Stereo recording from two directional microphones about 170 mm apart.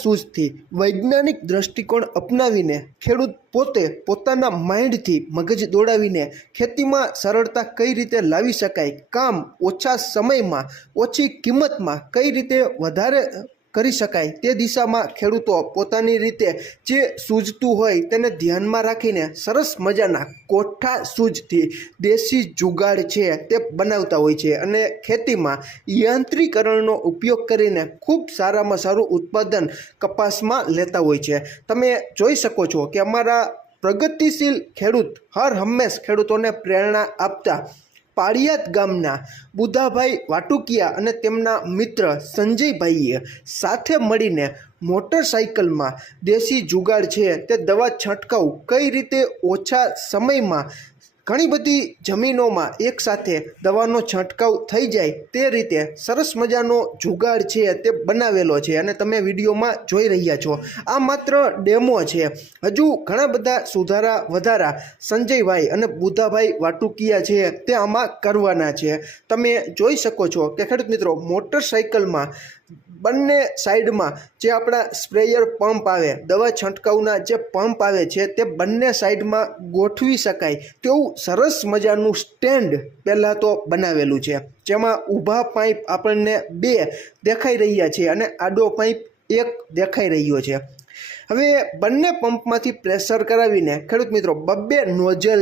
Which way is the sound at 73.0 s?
15° right (ahead or behind).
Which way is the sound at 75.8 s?
15° right (ahead or behind).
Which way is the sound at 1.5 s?
30° right (ahead or behind).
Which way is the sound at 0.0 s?
25° right (ahead or behind).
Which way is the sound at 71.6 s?
20° right (ahead or behind).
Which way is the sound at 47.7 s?
15° right (ahead or behind).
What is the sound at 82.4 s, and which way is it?
Speech, 25° right (ahead or behind).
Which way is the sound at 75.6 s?
5° right (ahead or behind).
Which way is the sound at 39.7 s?
30° right (ahead or behind).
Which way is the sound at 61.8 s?
15° right (ahead or behind).